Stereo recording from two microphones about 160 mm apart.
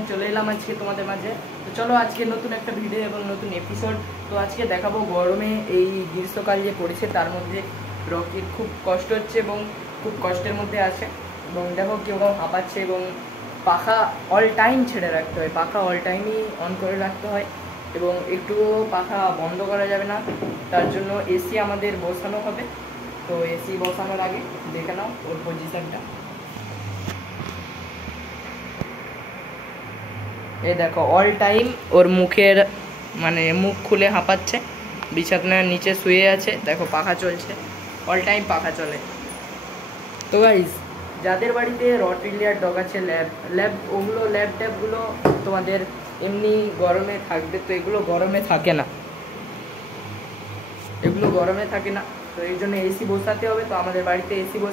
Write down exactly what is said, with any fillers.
চলে এলাম আজকে তোমাদের মাঝে। তো চলো আজকে নতুন একটা ভিডিও এবং নতুন এপিসোড। তো আজকে দেখাবো গরমে এই গ্রীষ্মকাল যে পড়েছে তার মধ্যে রকির খুব কষ্ট হচ্ছে এবং খুব কষ্টের মধ্যে আছে। এবং দেখো কেউ হাঁপাচ্ছে এবং পাখা অল টাইম ছেড়ে রাখতে হয়, পাখা অল টাইমই অন করে রাখতে হয় এবং একটুও পাখা বন্ধ করা যাবে না। তার জন্য এসি আমাদের বসানো হবে। তো এসি বসানোর আগে দেখে নাও ওর পজিশনটা। এই দেখো অল টাইম ওর মুখের মানে মুখ খুলে হাঁপাচ্ছে, বিছানার নিচে শুয়ে আছে, দেখো পাখা চলছে, অল টাইম পাখা চলে। তো গাইস যাদের বাড়িতে রটরিলিয়ার ডগ আছে, ল্যাব ল্যাব ওগুলো ল্যাব ট্যাবগুলো তোমাদের এমনি গরমে থাকবে। তো এগুলো গরমে থাকে না, এগুলো গরমে থাকে না তো এই জন্য এসি বসাতে হবে। তো আমাদের বাড়িতে এসি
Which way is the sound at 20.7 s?
15° left (ahead or behind).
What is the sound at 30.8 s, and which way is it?
Speech, 20° left (ahead or behind).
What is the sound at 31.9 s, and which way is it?
Speech, 5° left (ahead or behind).